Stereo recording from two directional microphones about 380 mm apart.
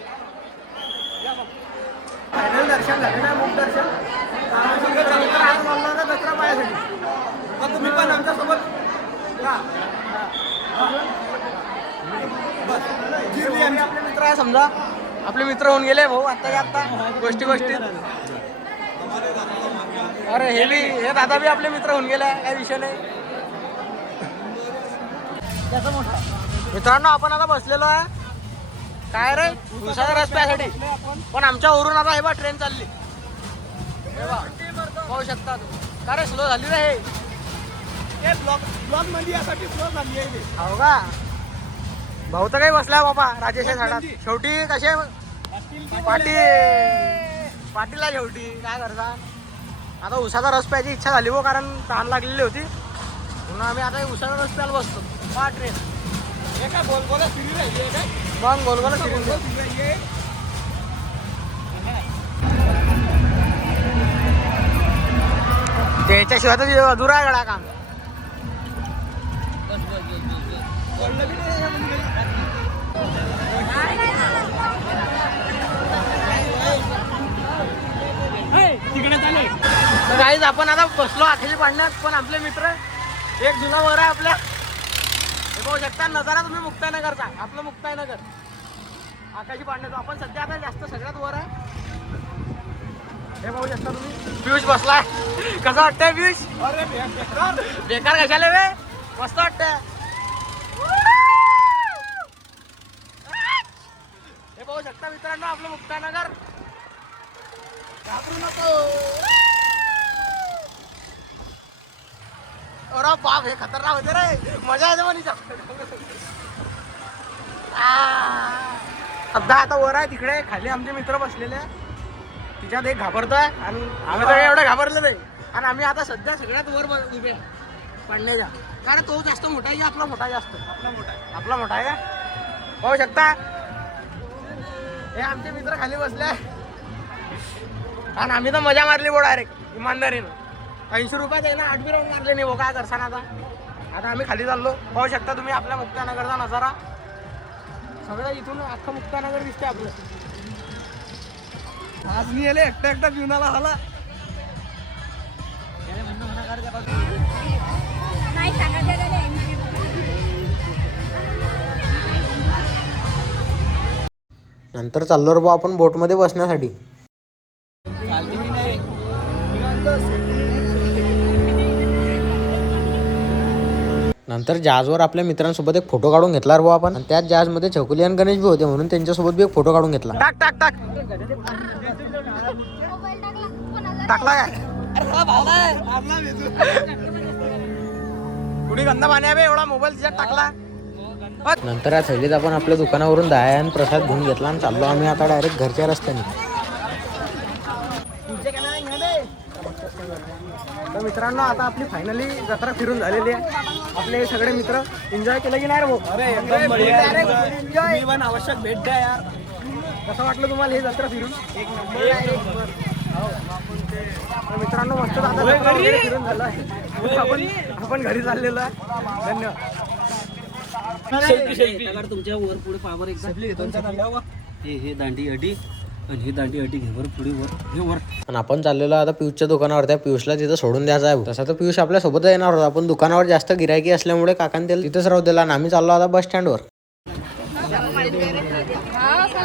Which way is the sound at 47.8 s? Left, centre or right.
Centre.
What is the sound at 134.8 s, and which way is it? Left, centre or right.
Speech, centre.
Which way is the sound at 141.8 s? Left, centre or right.
Centre.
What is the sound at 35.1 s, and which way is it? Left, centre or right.
A man's voice, centre.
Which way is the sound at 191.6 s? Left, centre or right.
Centre.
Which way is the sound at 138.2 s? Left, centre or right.
Centre.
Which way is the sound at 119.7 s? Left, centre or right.
Centre.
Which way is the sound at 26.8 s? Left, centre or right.
Centre.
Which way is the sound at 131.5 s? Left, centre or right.
Centre.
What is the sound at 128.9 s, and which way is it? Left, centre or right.
A man's voice, centre.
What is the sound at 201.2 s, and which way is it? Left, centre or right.
Speech, centre.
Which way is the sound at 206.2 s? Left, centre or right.
Centre.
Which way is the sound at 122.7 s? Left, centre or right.
Centre.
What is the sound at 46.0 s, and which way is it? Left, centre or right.
Speech, centre.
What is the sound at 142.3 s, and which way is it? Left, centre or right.
A man's voice, centre.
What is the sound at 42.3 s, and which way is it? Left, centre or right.
Speech, centre.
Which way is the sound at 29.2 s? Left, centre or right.
Centre.